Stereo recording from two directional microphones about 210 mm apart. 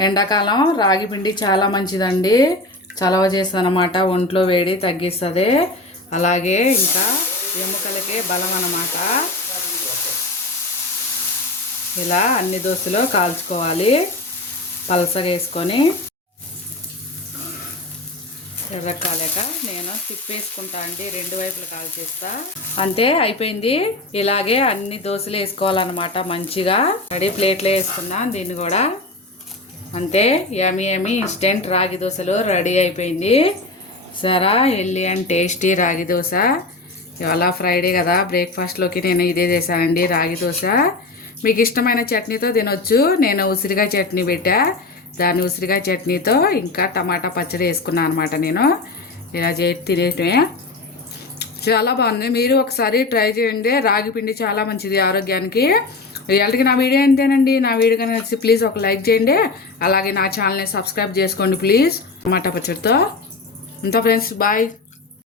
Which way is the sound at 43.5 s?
45° left (ahead or behind).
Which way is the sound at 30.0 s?
30° left (ahead or behind).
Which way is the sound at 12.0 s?
35° left (ahead or behind).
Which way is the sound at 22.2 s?
35° left (ahead or behind).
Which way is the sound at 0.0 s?
20° left (ahead or behind).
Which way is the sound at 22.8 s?
25° left (ahead or behind).